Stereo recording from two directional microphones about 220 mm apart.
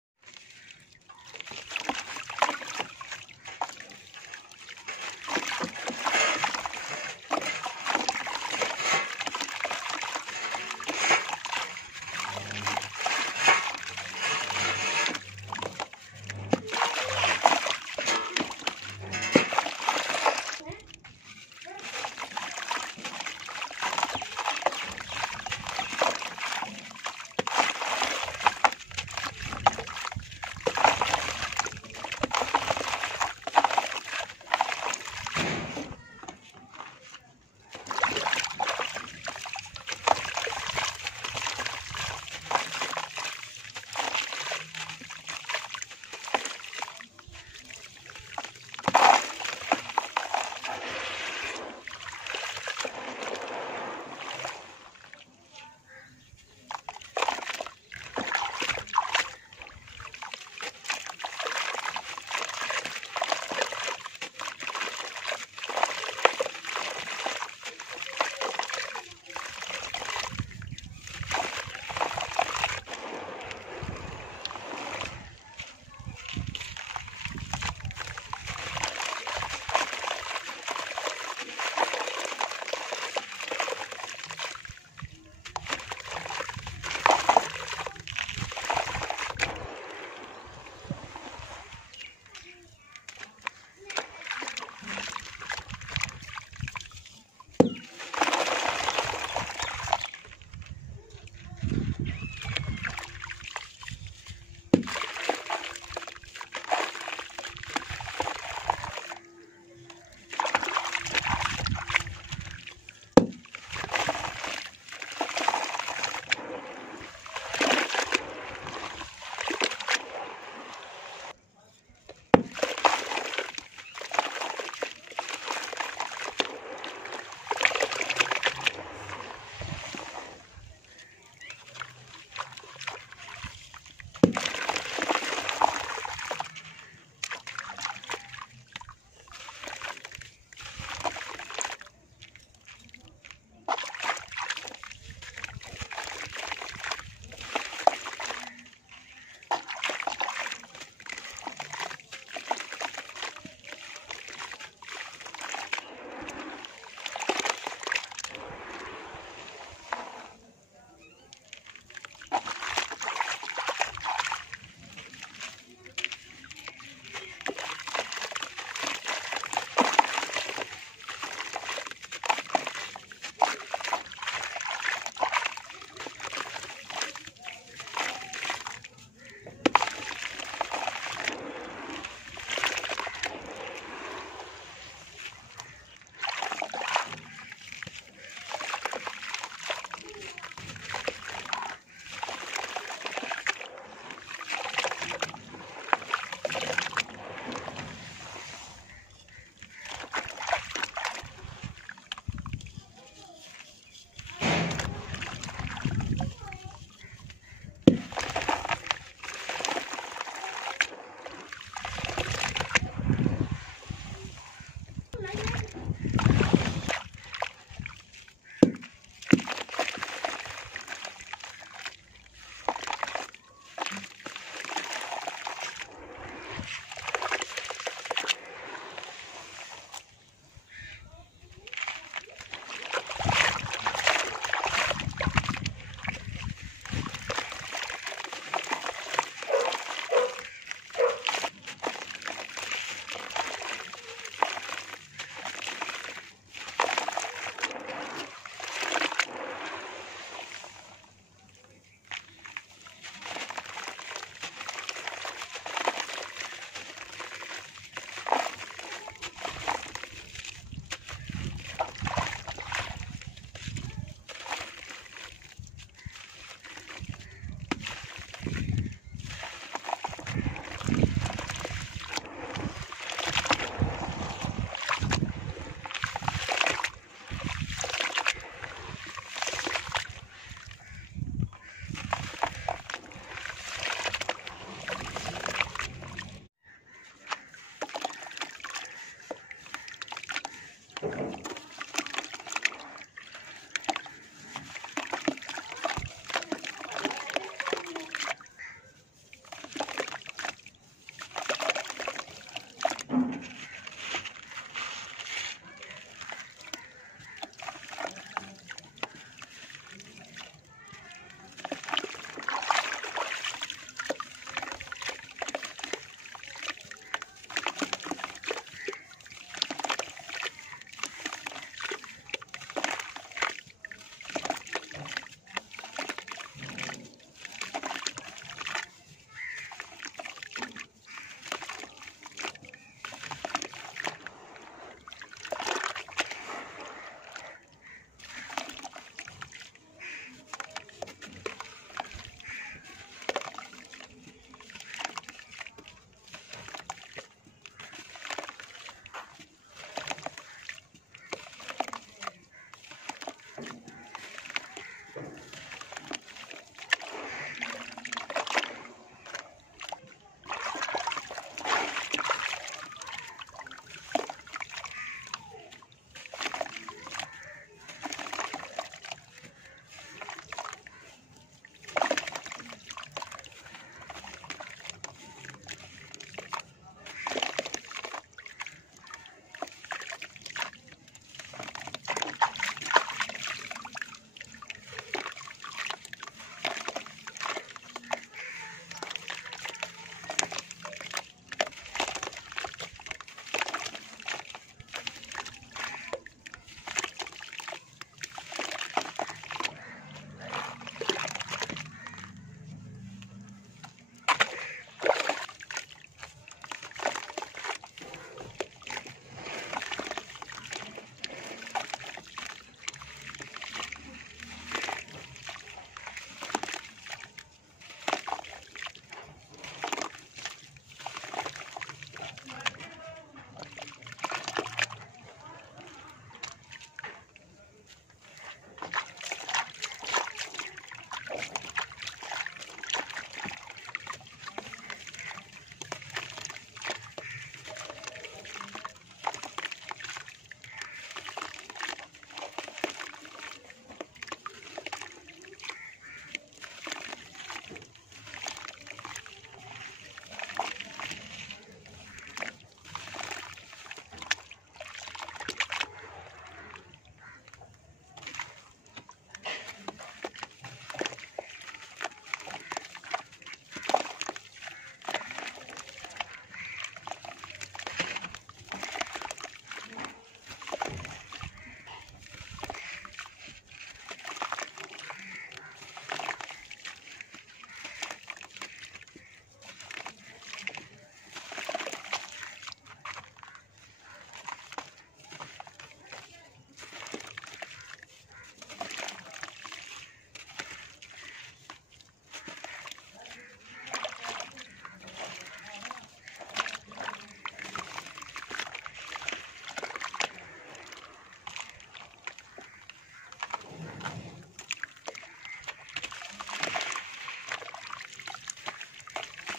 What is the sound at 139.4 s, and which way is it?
Splash, 5° left (ahead or behind).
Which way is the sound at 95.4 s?
10° right (ahead or behind).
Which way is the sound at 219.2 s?
Centre (ahead or behind).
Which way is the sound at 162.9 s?
15° right (ahead or behind).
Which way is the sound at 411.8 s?
5° right (ahead or behind).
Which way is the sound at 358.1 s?
5° right (ahead or behind).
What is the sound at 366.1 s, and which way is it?
Splash, 10° right (ahead or behind).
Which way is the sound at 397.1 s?
5° right (ahead or behind).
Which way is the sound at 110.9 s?
5° right (ahead or behind).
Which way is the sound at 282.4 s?
5° left (ahead or behind).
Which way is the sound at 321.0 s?
5° right (ahead or behind).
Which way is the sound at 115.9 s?
5° right (ahead or behind).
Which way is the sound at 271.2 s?
Centre (ahead or behind).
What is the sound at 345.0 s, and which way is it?
Pig, centre (ahead or behind).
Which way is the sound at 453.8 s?
5° right (ahead or behind).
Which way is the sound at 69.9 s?
5° right (ahead or behind).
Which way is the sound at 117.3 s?
Centre (ahead or behind).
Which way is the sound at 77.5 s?
10° left (ahead or behind).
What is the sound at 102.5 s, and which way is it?
Rowboat, 5° right (ahead or behind).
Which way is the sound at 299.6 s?
5° right (ahead or behind).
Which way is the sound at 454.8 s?
5° right (ahead or behind).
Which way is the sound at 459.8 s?
5° right (ahead or behind).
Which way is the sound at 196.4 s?
Centre (ahead or behind).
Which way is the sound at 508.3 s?
5° right (ahead or behind).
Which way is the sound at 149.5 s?
20° right (ahead or behind).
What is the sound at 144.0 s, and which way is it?
Splash, 5° left (ahead or behind).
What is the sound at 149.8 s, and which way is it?
Bathtub, centre (ahead or behind).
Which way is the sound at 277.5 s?
Centre (ahead or behind).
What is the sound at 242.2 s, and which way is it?
Dog, 5° right (ahead or behind).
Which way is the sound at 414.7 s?
5° right (ahead or behind).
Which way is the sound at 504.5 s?
10° left (ahead or behind).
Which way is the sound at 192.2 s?
Centre (ahead or behind).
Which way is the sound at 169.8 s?
5° right (ahead or behind).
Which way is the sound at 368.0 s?
10° right (ahead or behind).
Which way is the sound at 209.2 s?
Centre (ahead or behind).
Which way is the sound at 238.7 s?
5° right (ahead or behind).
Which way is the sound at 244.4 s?
5° right (ahead or behind).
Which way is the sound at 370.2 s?
10° right (ahead or behind).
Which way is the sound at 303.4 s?
30° right (ahead or behind).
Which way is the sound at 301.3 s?
5° right (ahead or behind).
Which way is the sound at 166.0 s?
25° left (ahead or behind).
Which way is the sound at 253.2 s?
Centre (ahead or behind).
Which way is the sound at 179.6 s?
5° left (ahead or behind).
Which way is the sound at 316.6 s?
5° right (ahead or behind).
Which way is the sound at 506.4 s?
Centre (ahead or behind).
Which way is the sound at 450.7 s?
30° right (ahead or behind).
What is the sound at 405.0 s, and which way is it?
Splash, centre (ahead or behind).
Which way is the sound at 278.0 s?
Centre (ahead or behind).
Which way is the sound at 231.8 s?
30° right (ahead or behind).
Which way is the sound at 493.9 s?
10° right (ahead or behind).